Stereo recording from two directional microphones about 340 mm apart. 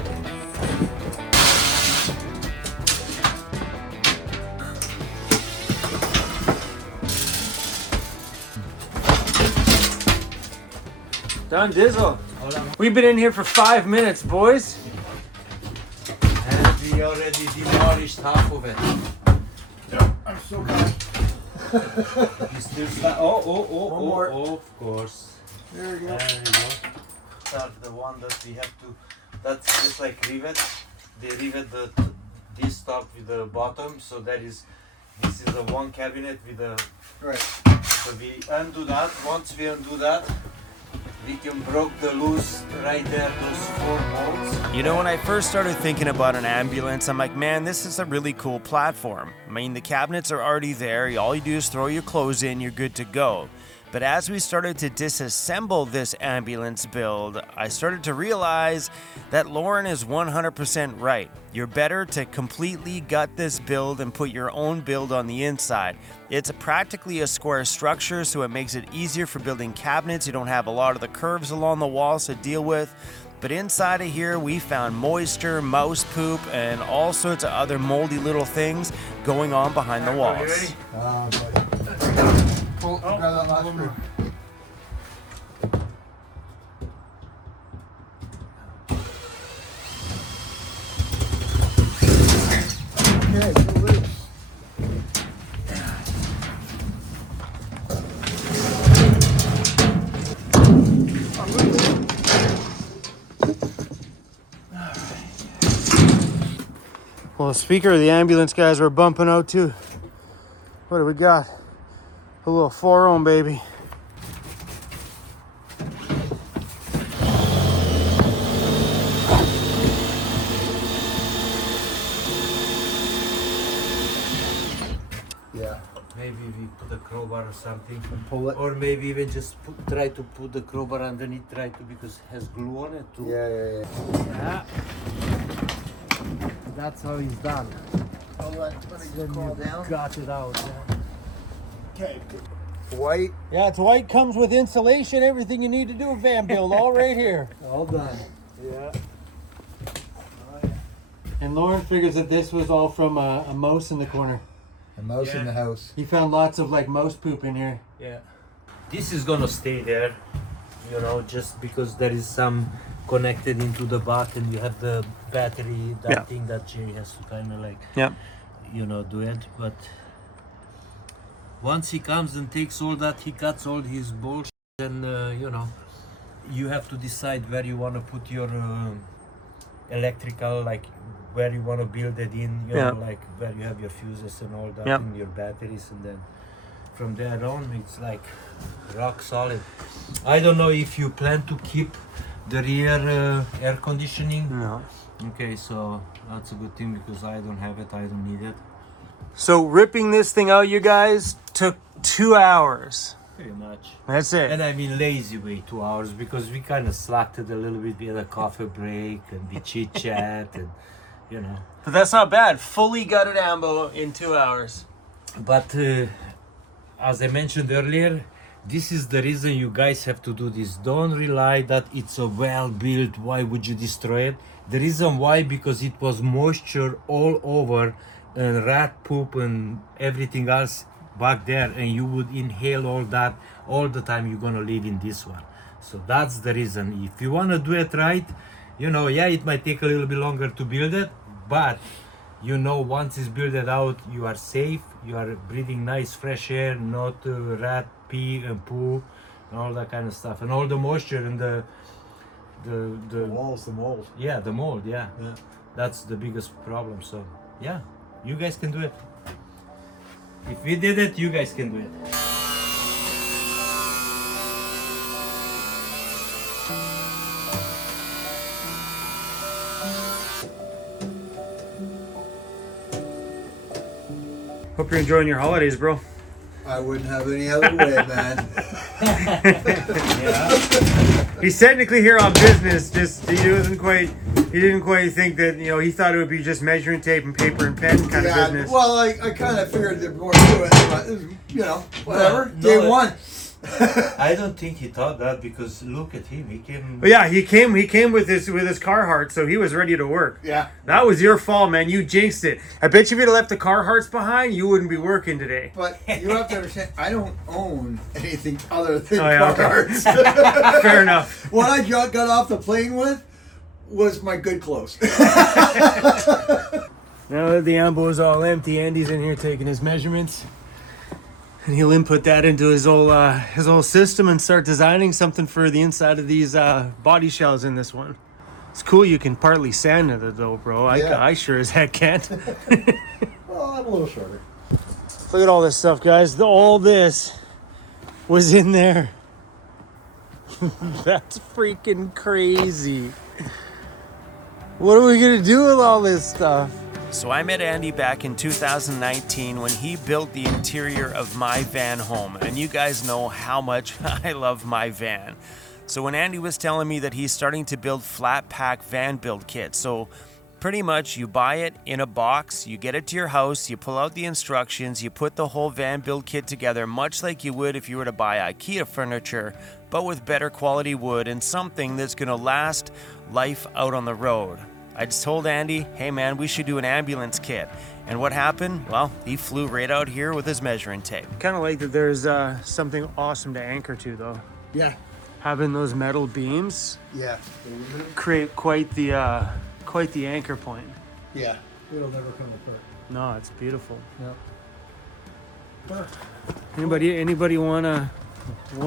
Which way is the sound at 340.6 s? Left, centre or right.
Centre.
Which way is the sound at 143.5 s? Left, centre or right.
Centre.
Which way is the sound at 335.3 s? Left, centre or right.
Centre.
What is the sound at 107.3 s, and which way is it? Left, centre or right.
Speech, centre.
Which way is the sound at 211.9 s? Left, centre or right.
Centre.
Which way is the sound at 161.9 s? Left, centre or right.
Centre.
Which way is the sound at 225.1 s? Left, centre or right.
Centre.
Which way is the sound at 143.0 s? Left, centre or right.
Centre.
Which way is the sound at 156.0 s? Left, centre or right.
Centre.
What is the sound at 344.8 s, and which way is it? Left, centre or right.
Speech, centre.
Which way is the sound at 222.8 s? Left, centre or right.
Centre.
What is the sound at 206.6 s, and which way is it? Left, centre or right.
Speech, centre.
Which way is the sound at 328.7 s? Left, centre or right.
Right.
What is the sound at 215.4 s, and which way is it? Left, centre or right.
Speech, right.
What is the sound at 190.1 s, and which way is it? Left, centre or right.
Speech, centre.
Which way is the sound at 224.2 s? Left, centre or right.
Centre.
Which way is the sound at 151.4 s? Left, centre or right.
Centre.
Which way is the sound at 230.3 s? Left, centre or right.
Centre.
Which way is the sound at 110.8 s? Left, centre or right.
Centre.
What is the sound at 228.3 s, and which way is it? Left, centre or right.
Speech, centre.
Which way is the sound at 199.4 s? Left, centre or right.
Centre.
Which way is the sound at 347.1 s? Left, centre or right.
Centre.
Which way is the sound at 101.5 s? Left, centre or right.
Left.